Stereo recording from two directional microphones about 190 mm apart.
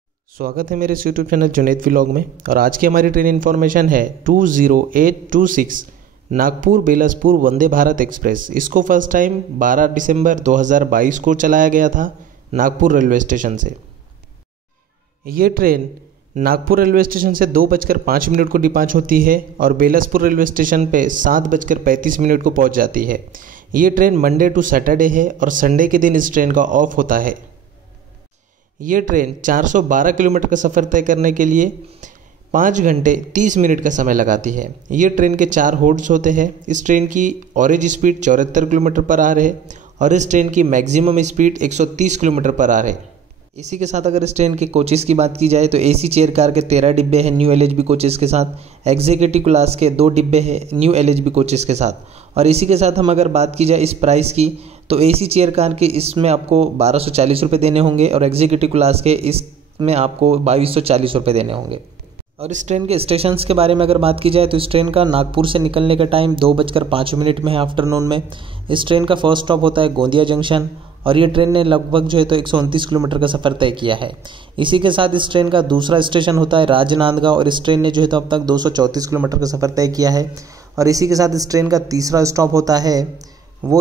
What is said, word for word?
स्वागत है मेरे यूट्यूब चैनल जुनैद व्लॉग में। और आज की हमारी ट्रेन इन्फॉर्मेशन है to zero eight to six Nagpur Bilaspur Vande Bharat express. इसको फर्स्ट टाइम बारह दिसंबर दो हज़ार बाईस को चलाया गया था नागपुर रेलवे स्टेशन से। ये ट्रेन नागपुर रेलवे स्टेशन से दो बजकर पाँच मिनट को डिपार्च होती है और बिलासपुर रेलवे स्टेशन पे सात बजकर पैंतीस मिनट को पहुंच जाती है। ये ट्रेन मंडे टू सैटरडे है और संडे के दिन इस ट्रेन का ऑफ होता है। ये ट्रेन चार सौ बारह किलोमीटर का सफ़र तय करने के लिए पाँच घंटे तीस मिनट का समय लगाती है। ये ट्रेन के चार होल्ड्स होते हैं। इस ट्रेन की एवरेज स्पीड चौहत्तर किलोमीटर पर आवर है और इस ट्रेन की मैक्सिमम स्पीड एक सौ तीस किलोमीटर पर आवर है। इसी के साथ अगर इस ट्रेन के कोचेस की बात की जाए तो एसी चेयर कार के तेरह डिब्बे हैं न्यू एलएचबी कोचेस के साथ। एग्जीक्यूटिव क्लास के दो डिब्बे हैं न्यू एलएचबी कोचेस के साथ। और इसी के साथ हम अगर बात की जाए इस प्राइस की तो एसी चेयर कार के इसमें आपको बारह सौ चालीस रुपये देने होंगे और एग्जीक्यूटिव क्लास के इसमें आपको बाईस सौ चालीस रुपये देने होंगे। और इस ट्रेन के स्टेशंस के बारे में अगर बात की जाए तो इस ट्रेन का नागपुर से निकलने का टाइम दो बजकर पाँच मिनट में है आफ्टरनून में। इस ट्रेन का फर्स्ट स्टॉप होता है गोंदिया जंक्शन और ये ट्रेन ने लगभग जो है तो एक सौ उनतीस किलोमीटर का सफ़र तय किया है। इसी के साथ इस ट्रेन का दूसरा स्टेशन होता है राजनांदगांव और इस ट्रेन ने जो है तो अब तक दो सौ चौंतीस किलोमीटर का सफ़र तय किया है। और इसी के साथ इस ट्रेन का तीसरा स्टॉप होता है वो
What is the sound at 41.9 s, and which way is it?
Speech, 40° right (ahead or behind).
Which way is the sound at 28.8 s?
45° right (ahead or behind).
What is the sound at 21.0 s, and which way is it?
Speech, 45° right (ahead or behind).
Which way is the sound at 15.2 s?
50° right (ahead or behind).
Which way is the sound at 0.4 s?
50° right (ahead or behind).